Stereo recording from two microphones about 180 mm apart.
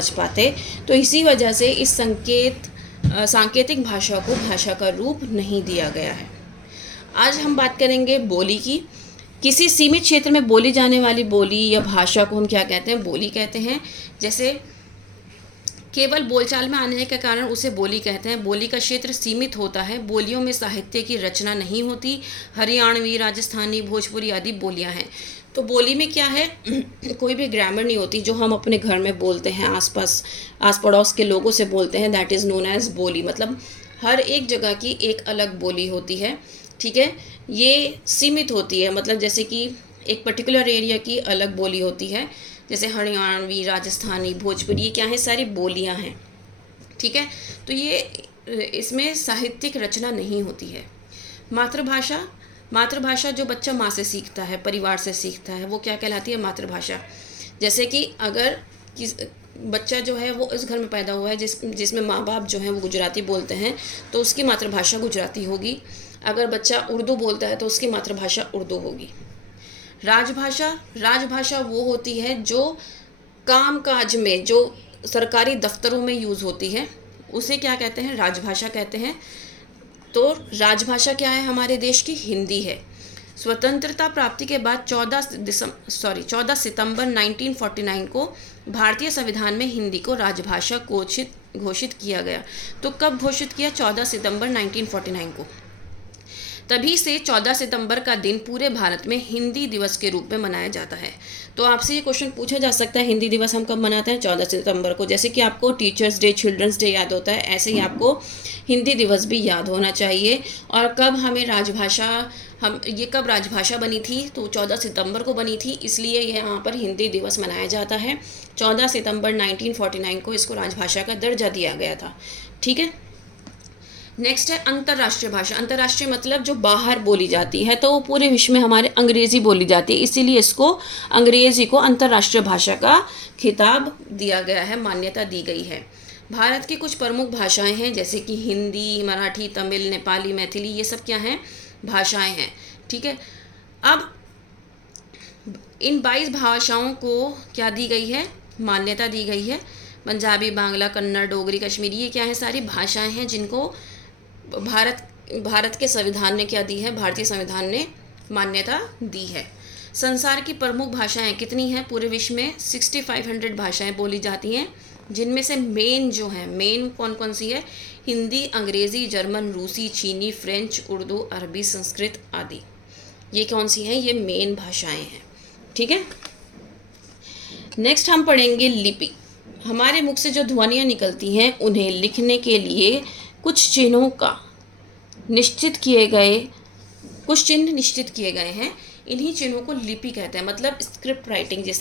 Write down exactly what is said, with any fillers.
पाते, तो इसी वजह से इस संकेत सांकेतिक भाषा को भाषा का रूप नहीं दिया गया है। आज हम बात करेंगे बोली की। किसी सीमित क्षेत्र में बोली जाने वाली बोली या भाषा को हम क्या कहते हैं? बोली कहते हैं। जैसे केवल बोलचाल में आने के कारण उसे बोली कहते हैं। बोली का क्षेत्र सीमित होता है। बोलियों में साहित्य की रचना नहीं होती। हरियाणवी, राजस्थानी, भोजपुरी आदि बोलियां हैं। तो बोली में क्या है, कोई भी ग्रामर नहीं होती। जो हम अपने घर में बोलते हैं, आसपास आस पड़ोस के लोगों से बोलते हैं, दैट इज़ नोन एज बोली। मतलब हर एक जगह की एक अलग बोली होती है, ठीक है। ये सीमित होती है, मतलब जैसे कि एक पर्टिकुलर एरिया की अलग बोली होती है। जैसे हरियाणवी, राजस्थानी, भोजपुरी, ये क्या है? सारी बोलियां हैं, ठीक है। तो ये इसमें साहित्यिक रचना नहीं होती है। मातृभाषा मातृभाषा जो बच्चा माँ से सीखता है, परिवार से सीखता है, वो क्या कहलाती है? मातृभाषा। जैसे कि अगर किस बच्चा जो है वो इस घर में पैदा हुआ है जिस जिसमें माँ बाप जो हैं वो गुजराती बोलते हैं, तो उसकी मातृभाषा गुजराती होगी। अगर बच्चा उर्दू बोलता है तो उसकी मातृभाषा उर्दू होगी। राजभाषा राजभाषा वो होती है जो कामकाज में, जो सरकारी दफ्तरों में यूज़ होती है, उसे क्या कहते हैं? राजभाषा कहते हैं। तो राजभाषा क्या है? हमारे देश की हिंदी है। स्वतंत्रता प्राप्ति के बाद चौदह दिसंबर सॉरी चौदह सितंबर उन्नीस सौ उनचास को भारतीय संविधान में हिंदी को राजभाषा घोषित घोषित किया गया। तो कब घोषित किया? चौदह सितंबर उन्नीस सौ उनचास को। तभी से चौदह सितंबर का दिन पूरे भारत में हिंदी दिवस के रूप में मनाया जाता है। तो आपसे ये क्वेश्चन पूछा जा सकता है, हिंदी दिवस हम कब मनाते हैं? चौदह सितंबर को। जैसे कि आपको टीचर्स डे, चिल्ड्रंस डे याद होता है, ऐसे ही आपको हिंदी दिवस भी याद होना चाहिए। और कब हमें राजभाषा हम ये कब राजभाषा बनी थी? तो चौदह सितंबर को बनी थी, इसलिए यहाँ पर हिंदी दिवस मनाया जाता है। चौदह सितंबर उन्नीस सौ उनचास को इसको राजभाषा का दर्जा दिया गया था, ठीक है। नेक्स्ट है अंतर्राष्ट्रीय भाषा। अंतर्राष्ट्रीय मतलब जो बाहर बोली जाती है, तो पूरे विश्व में हमारे अंग्रेज़ी बोली जाती है, इसीलिए इसको अंग्रेज़ी को अंतर्राष्ट्रीय भाषा का खिताब दिया गया है, मान्यता दी गई है। भारत की कुछ प्रमुख भाषाएं हैं, जैसे कि हिंदी, मराठी, तमिल, नेपाली, मैथिली, ये सब क्या हैं? भाषाएं हैं, ठीक है। अब इन बाईस भाषाओं को क्या दी गई है? मान्यता दी गई है। पंजाबी, बांग्ला, कन्नड़, डोगरी, कश्मीरी, ये क्या है? सारी भाषाएं हैं जिनको भारत भारत के संविधान ने क्या दी है? भारतीय संविधान ने मान्यता दी है। संसार की प्रमुख भाषाएं कितनी हैं? पूरे विश्व में सिक्सटी फाइव हंड्रेड भाषाएं बोली जाती हैं, जिनमें से मेन जो है, मेन कौन कौन सी है? हिंदी, अंग्रेज़ी, जर्मन, रूसी, चीनी, फ्रेंच, उर्दू, अरबी, संस्कृत आदि। ये कौन सी हैं? ये मेन भाषाएं हैं, ठीक है। नेक्स्ट हम पढ़ेंगे लिपि। हमारे मुख से जो ध्वनियाँ निकलती हैं, उन्हें लिखने के लिए कुछ चिन्हों का निश्चित किए गए कुछ चिन्ह निश्चित किए गए हैं। इन्हीं चिन्हों को लिपि कहते हैं, मतलब स्क्रिप्ट राइटिंग जिसे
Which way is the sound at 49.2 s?
45° left (ahead or behind).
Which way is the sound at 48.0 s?
45° left (ahead or behind).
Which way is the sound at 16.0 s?
50° left (ahead or behind).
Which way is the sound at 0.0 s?
35° left (ahead or behind).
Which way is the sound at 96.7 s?
50° left (ahead or behind).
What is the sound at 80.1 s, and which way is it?
A woman's voice, 45° left (ahead or behind).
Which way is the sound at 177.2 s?
35° left (ahead or behind).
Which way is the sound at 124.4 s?
50° left (ahead or behind).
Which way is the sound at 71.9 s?
45° left (ahead or behind).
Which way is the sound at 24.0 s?
50° left (ahead or behind).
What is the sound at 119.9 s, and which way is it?
A woman's voice, 45° left (ahead or behind).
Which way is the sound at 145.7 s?
50° left (ahead or behind).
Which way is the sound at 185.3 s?
30° left (ahead or behind).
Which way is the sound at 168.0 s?
50° left (ahead or behind).